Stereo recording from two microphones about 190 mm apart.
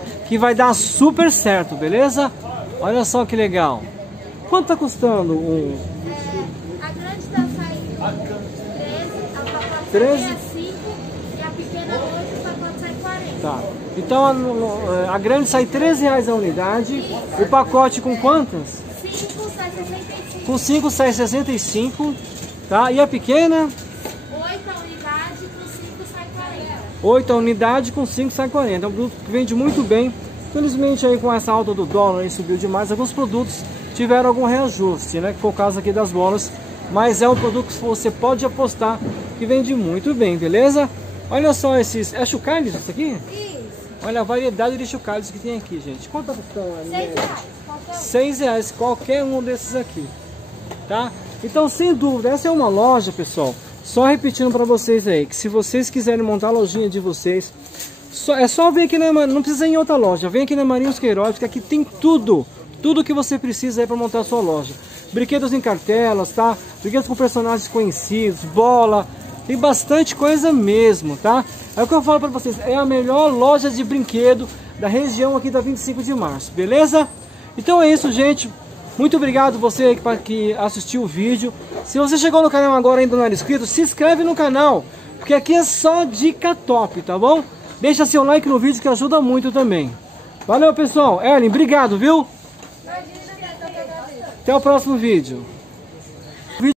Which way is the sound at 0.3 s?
Centre (ahead or behind).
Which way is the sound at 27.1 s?
Centre (ahead or behind).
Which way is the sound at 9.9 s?
10° left (ahead or behind).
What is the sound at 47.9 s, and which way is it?
Speech, centre (ahead or behind).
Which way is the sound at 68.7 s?
5° right (ahead or behind).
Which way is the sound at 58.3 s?
Centre (ahead or behind).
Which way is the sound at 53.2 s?
10° left (ahead or behind).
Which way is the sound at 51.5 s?
10° left (ahead or behind).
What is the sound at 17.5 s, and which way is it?
Speech, 5° right (ahead or behind).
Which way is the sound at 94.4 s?
10° right (ahead or behind).